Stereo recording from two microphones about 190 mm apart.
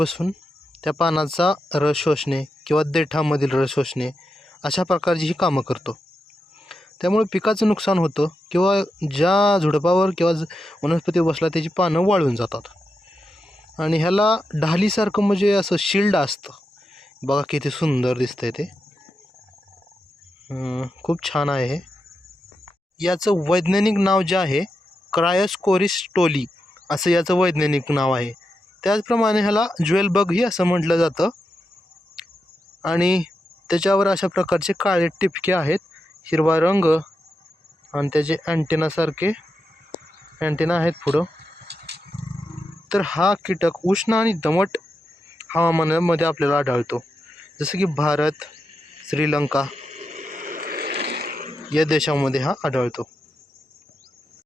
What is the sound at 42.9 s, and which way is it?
Speech, 5° right (ahead or behind).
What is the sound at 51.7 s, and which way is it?
Speech, centre (ahead or behind).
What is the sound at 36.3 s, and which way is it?
Speech, 5° right (ahead or behind).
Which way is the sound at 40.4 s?
10° right (ahead or behind).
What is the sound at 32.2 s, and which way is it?
Cricket, 5° right (ahead or behind).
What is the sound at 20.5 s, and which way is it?
Speech, centre (ahead or behind).